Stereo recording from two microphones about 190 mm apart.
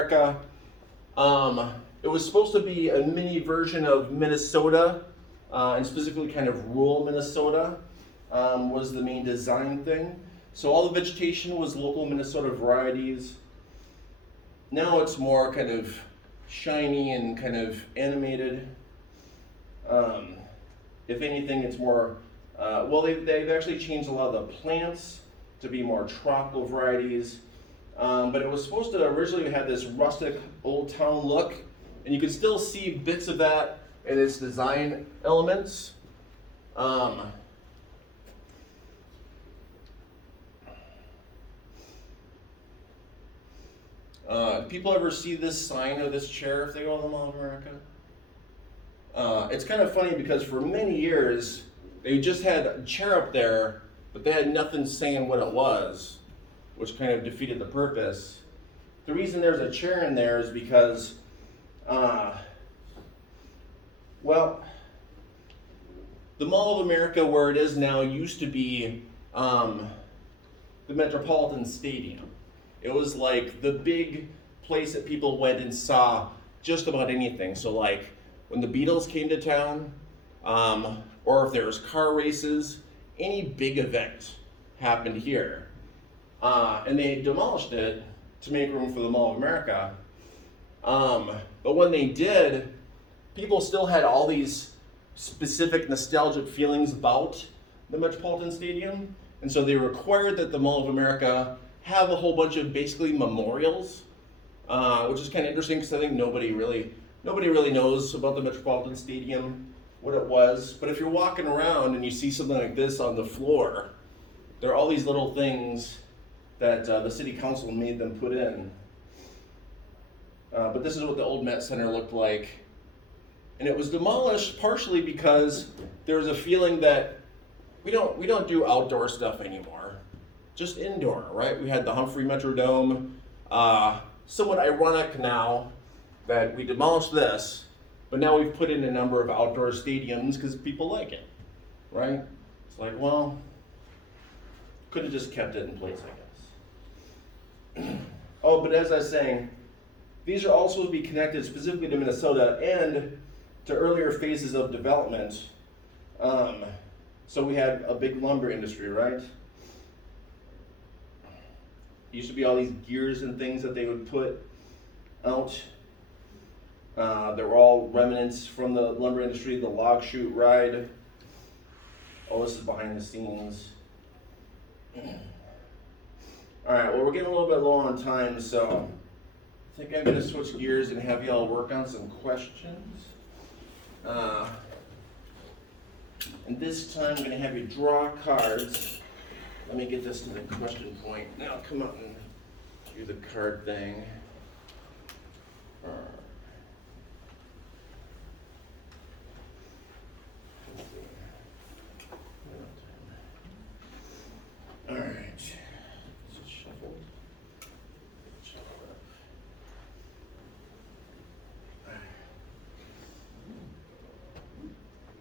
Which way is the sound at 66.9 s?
40° left (ahead or behind).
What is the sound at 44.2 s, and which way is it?
Speech, 50° left (ahead or behind).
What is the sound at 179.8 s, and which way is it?
Speech, 55° left (ahead or behind).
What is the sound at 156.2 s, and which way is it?
Speech, 55° left (ahead or behind).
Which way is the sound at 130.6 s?
35° left (ahead or behind).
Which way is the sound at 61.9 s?
55° left (ahead or behind).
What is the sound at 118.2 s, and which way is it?
Speech, 45° left (ahead or behind).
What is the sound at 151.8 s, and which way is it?
Speech, 60° left (ahead or behind).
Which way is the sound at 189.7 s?
60° left (ahead or behind).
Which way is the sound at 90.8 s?
45° left (ahead or behind).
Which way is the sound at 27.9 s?
55° left (ahead or behind).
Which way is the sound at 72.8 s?
50° left (ahead or behind).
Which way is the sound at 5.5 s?
25° left (ahead or behind).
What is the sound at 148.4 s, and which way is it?
A man's voice, 55° left (ahead or behind).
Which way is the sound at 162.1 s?
55° left (ahead or behind).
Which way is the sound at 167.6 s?
55° left (ahead or behind).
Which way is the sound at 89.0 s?
50° left (ahead or behind).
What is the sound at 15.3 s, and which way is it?
Speech, 50° left (ahead or behind).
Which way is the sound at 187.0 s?
55° left (ahead or behind).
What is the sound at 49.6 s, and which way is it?
Speech, 55° left (ahead or behind).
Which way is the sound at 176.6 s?
55° left (ahead or behind).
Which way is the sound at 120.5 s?
50° left (ahead or behind).